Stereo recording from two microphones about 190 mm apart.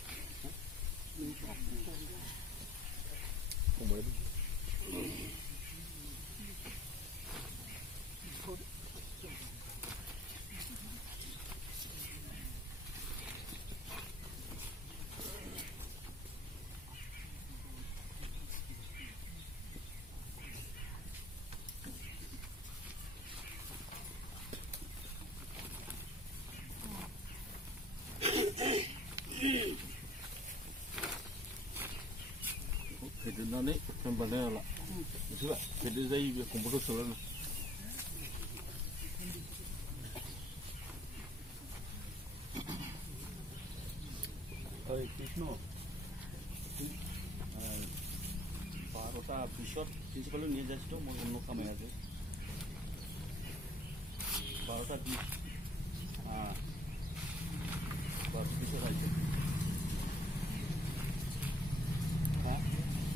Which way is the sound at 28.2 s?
30° right (ahead or behind).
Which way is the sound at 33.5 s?
20° right (ahead or behind).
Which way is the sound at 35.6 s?
35° right (ahead or behind).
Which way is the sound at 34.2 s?
20° right (ahead or behind).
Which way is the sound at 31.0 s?
Centre (ahead or behind).